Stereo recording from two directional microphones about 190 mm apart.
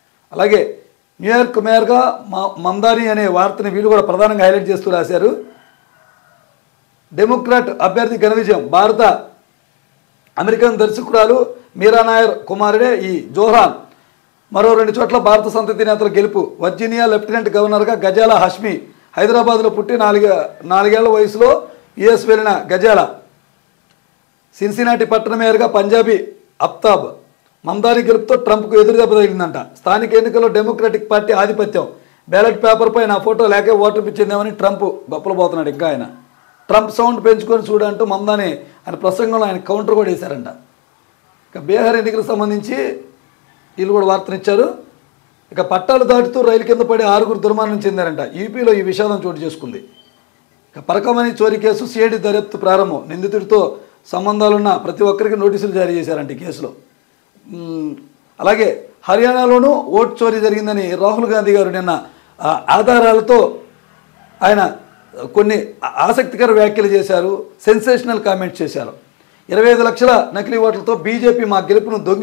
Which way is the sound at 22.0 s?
10° left (ahead or behind).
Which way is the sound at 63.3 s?
35° left (ahead or behind).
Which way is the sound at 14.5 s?
10° left (ahead or behind).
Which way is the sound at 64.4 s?
15° left (ahead or behind).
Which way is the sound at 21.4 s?
30° left (ahead or behind).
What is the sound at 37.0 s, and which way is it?
A man's voice, 10° left (ahead or behind).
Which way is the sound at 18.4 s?
10° left (ahead or behind).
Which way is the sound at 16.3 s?
20° left (ahead or behind).